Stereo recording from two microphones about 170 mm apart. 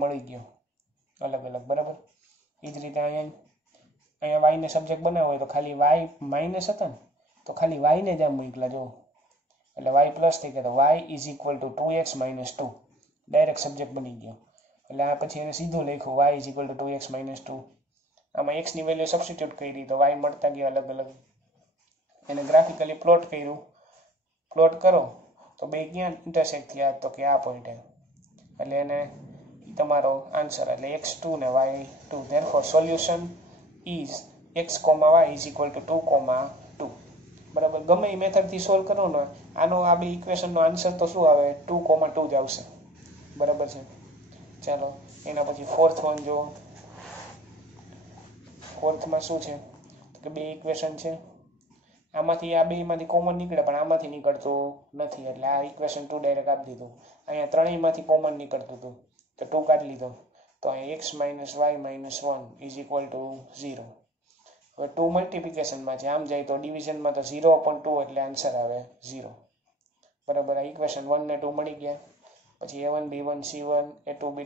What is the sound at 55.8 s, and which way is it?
Speech, 45° right (ahead or behind).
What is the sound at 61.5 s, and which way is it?
Speech, 50° right (ahead or behind).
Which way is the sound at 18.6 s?
45° right (ahead or behind).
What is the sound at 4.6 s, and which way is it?
Speech, 45° right (ahead or behind).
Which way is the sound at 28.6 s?
50° right (ahead or behind).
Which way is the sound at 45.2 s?
50° right (ahead or behind).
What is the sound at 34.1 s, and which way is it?
Speech, 60° right (ahead or behind).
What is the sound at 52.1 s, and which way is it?
A man's voice, 45° right (ahead or behind).